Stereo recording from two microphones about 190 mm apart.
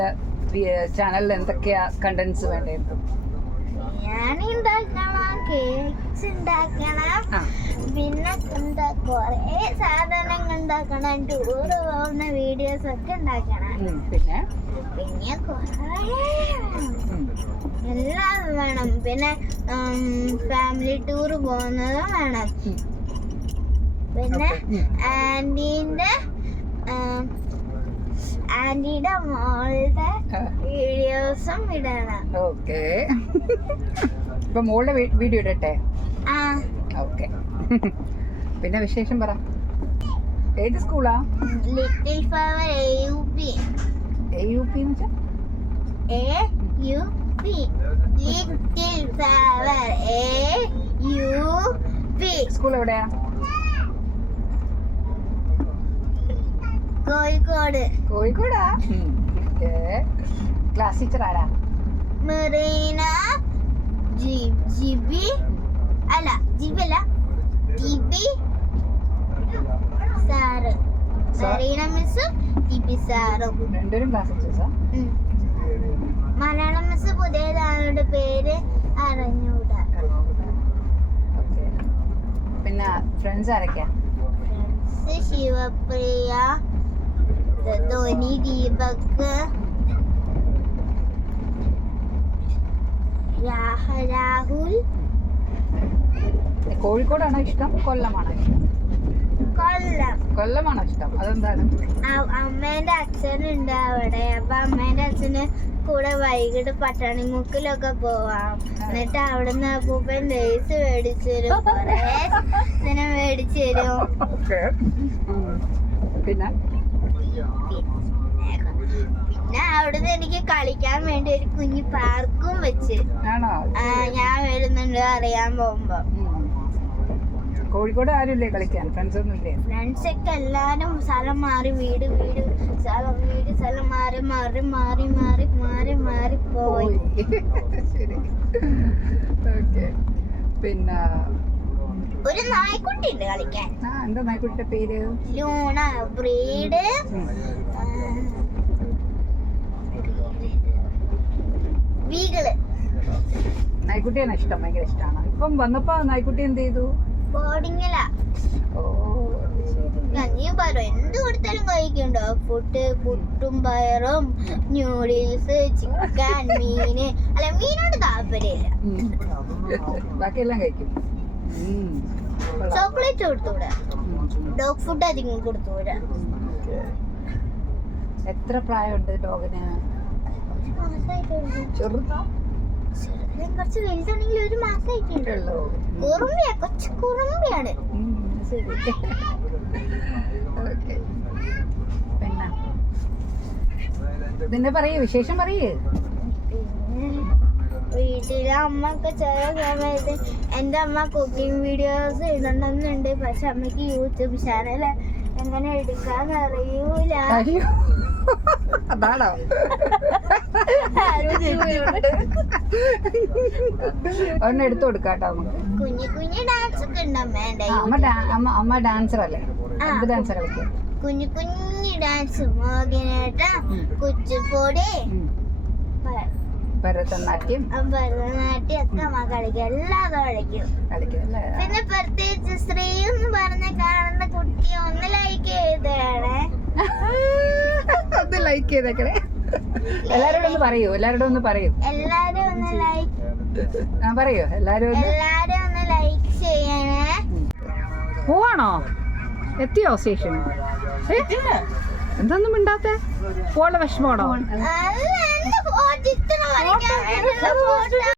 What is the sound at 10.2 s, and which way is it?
Speech, 25° right (ahead or behind).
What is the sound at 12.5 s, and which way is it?
Speech, 20° right (ahead or behind).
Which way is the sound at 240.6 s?
25° right (ahead or behind).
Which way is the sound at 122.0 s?
Centre (ahead or behind).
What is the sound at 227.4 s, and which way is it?
A child's voice, 20° right (ahead or behind).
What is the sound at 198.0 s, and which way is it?
Speech, 20° right (ahead or behind).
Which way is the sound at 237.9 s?
25° right (ahead or behind).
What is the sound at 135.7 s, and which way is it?
Speech, 10° right (ahead or behind).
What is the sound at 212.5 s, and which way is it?
A child's voice, 25° right (ahead or behind).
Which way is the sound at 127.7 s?
15° right (ahead or behind).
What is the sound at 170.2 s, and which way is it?
Speech, 25° right (ahead or behind).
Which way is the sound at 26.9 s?
15° right (ahead or behind).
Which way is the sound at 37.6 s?
25° right (ahead or behind).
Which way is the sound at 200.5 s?
15° right (ahead or behind).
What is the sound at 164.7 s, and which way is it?
A child's voice, 5° right (ahead or behind).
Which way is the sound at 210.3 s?
25° right (ahead or behind).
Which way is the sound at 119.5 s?
5° right (ahead or behind).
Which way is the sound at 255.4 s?
10° right (ahead or behind).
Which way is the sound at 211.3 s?
20° right (ahead or behind).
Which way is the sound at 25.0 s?
15° right (ahead or behind).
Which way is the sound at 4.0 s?
15° right (ahead or behind).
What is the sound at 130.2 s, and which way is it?
Child singing, 5° right (ahead or behind).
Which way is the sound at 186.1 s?
15° right (ahead or behind).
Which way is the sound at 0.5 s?
20° right (ahead or behind).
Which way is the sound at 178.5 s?
25° right (ahead or behind).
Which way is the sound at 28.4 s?
10° right (ahead or behind).